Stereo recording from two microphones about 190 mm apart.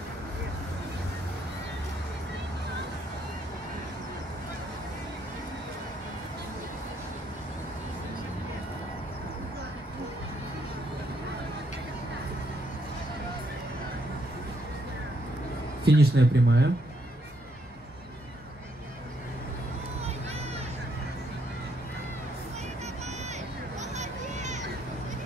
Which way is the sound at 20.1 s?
35° right (ahead or behind).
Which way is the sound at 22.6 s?
35° right (ahead or behind).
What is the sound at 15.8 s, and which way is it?
Speech, 60° right (ahead or behind).